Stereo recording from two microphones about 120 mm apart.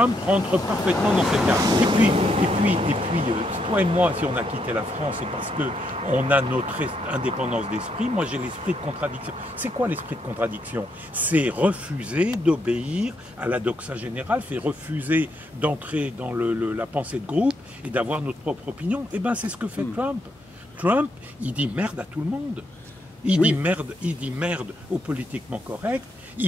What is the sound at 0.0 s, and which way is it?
Speech, 10° right (ahead or behind).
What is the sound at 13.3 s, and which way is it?
Speech, 15° right (ahead or behind).